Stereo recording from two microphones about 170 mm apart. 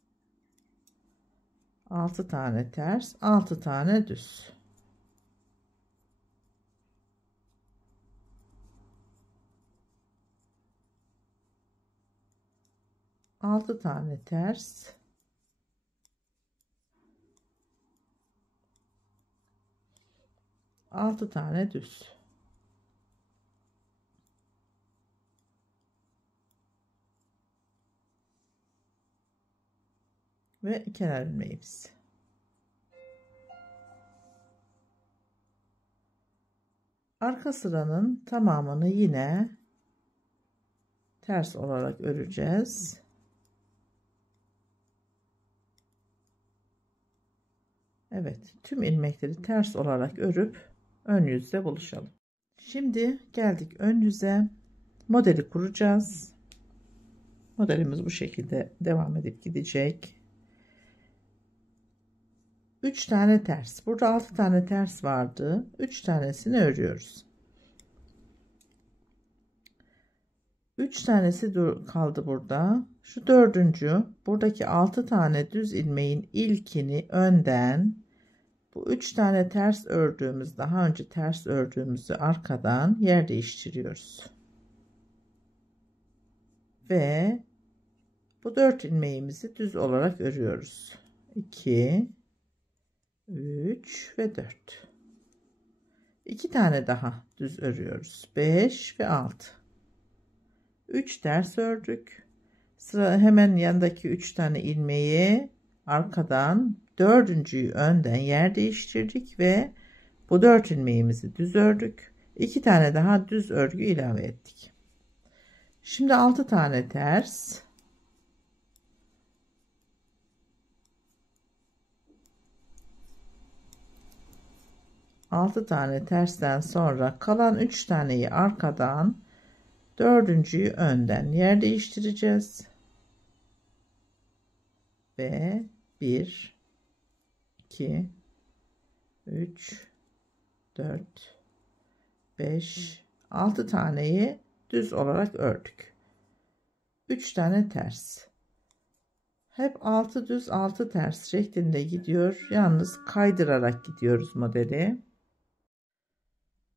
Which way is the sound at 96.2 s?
20° right (ahead or behind).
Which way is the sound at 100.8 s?
15° right (ahead or behind).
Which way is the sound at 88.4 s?
20° right (ahead or behind).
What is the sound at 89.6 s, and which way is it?
Speech, 20° right (ahead or behind).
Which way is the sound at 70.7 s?
20° right (ahead or behind).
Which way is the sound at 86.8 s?
20° right (ahead or behind).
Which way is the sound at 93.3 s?
20° right (ahead or behind).